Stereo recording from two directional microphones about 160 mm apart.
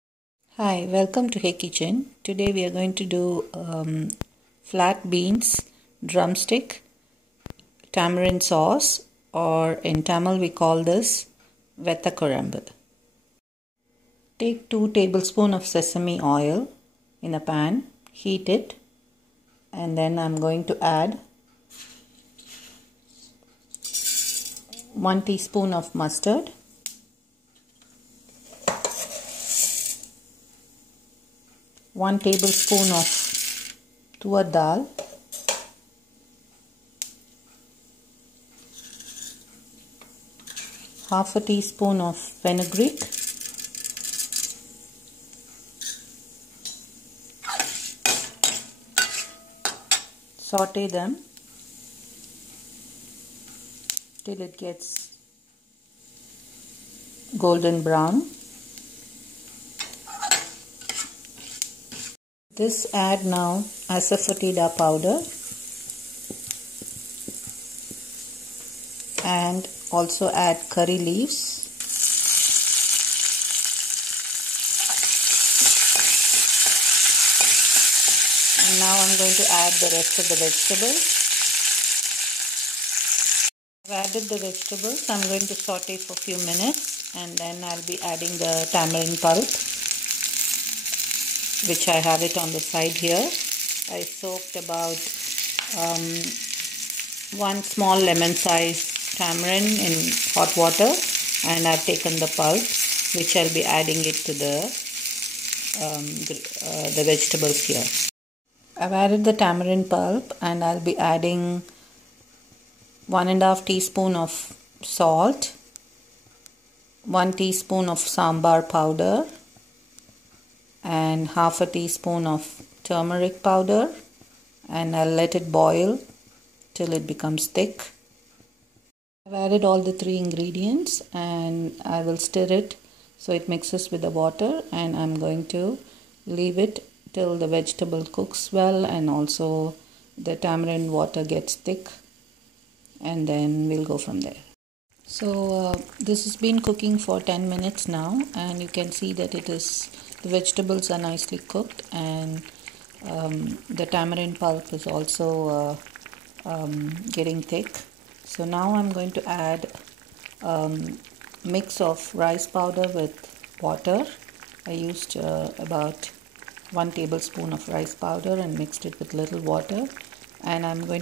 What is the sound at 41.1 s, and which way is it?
Speech, 20° left (ahead or behind).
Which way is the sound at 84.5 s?
10° left (ahead or behind).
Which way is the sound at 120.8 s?
Centre (ahead or behind).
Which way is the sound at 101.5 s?
5° left (ahead or behind).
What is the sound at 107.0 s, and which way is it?
Speech, centre (ahead or behind).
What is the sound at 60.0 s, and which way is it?
Tick-tock, centre (ahead or behind).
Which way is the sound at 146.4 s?
15° right (ahead or behind).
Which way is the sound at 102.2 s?
20° left (ahead or behind).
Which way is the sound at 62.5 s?
15° left (ahead or behind).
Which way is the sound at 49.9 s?
10° left (ahead or behind).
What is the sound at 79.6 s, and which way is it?
Frying, centre (ahead or behind).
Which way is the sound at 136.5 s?
15° right (ahead or behind).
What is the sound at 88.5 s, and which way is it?
Frying, 5° left (ahead or behind).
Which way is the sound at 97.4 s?
5° left (ahead or behind).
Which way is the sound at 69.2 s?
15° left (ahead or behind).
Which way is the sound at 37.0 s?
15° left (ahead or behind).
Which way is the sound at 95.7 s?
5° left (ahead or behind).